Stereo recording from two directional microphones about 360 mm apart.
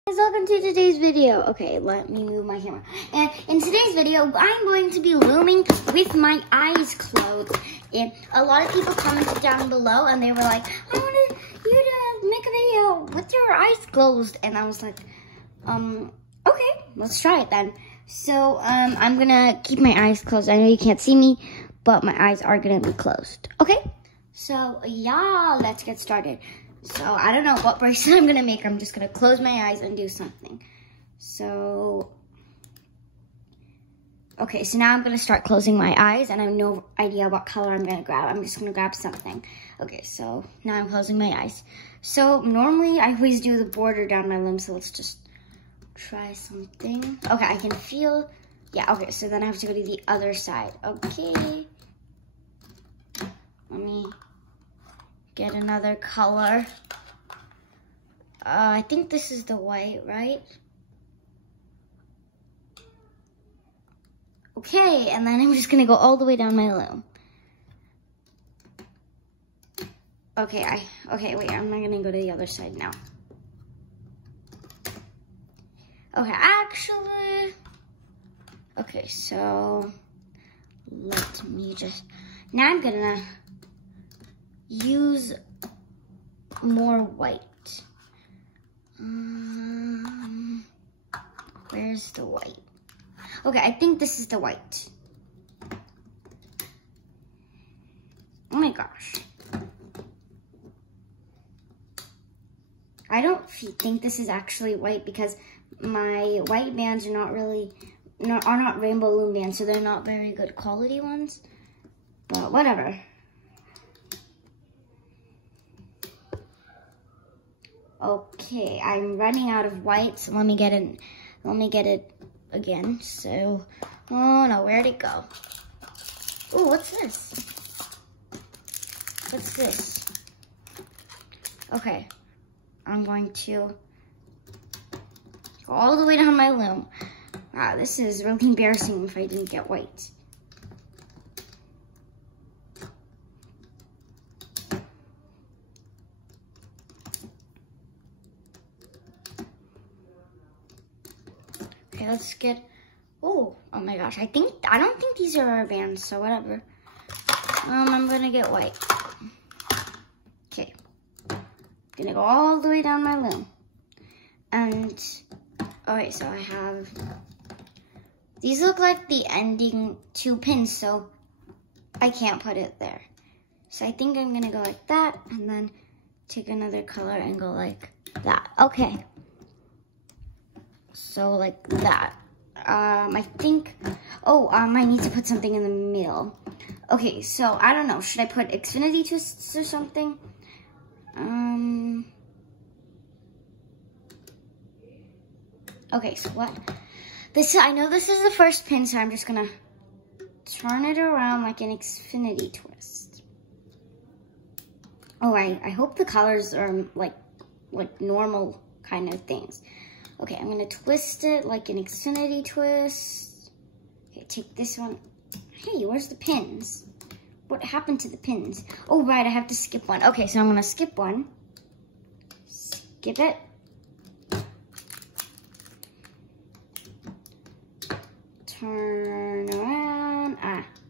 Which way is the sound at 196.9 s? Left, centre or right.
Right.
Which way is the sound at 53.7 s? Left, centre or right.
Right.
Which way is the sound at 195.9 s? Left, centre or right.
Right.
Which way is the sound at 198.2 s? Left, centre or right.
Right.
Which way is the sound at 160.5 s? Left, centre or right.
Right.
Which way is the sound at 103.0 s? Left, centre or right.
Right.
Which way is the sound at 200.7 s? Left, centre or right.
Right.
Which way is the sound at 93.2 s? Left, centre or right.
Right.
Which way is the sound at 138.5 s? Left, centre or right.
Right.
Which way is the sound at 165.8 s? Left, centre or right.
Right.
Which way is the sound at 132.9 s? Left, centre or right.
Right.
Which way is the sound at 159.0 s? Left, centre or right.
Centre.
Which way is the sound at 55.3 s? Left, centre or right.
Right.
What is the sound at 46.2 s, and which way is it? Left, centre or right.
Speech, right.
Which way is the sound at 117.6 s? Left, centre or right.
Right.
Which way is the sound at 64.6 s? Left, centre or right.
Right.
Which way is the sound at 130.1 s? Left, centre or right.
Centre.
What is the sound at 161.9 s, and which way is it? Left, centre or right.
Speech, right.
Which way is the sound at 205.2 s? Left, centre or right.
Right.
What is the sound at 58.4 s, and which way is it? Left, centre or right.
Speech, right.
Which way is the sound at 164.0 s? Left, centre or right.
Right.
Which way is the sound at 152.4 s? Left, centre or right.
Right.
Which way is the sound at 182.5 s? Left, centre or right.
Right.